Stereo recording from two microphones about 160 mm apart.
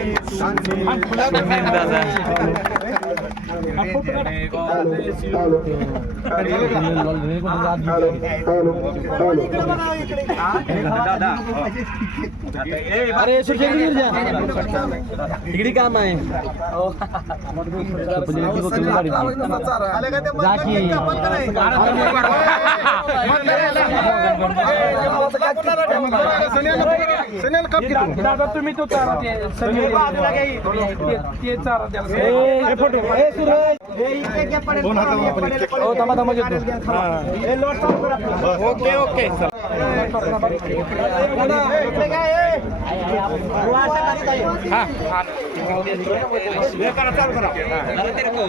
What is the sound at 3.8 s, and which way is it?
Speech, 50° right (ahead or behind).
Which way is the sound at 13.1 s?
65° right (ahead or behind).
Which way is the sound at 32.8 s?
60° right (ahead or behind).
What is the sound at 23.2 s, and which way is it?
Speech, 90° left.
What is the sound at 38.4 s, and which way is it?
Speech, 50° left (ahead or behind).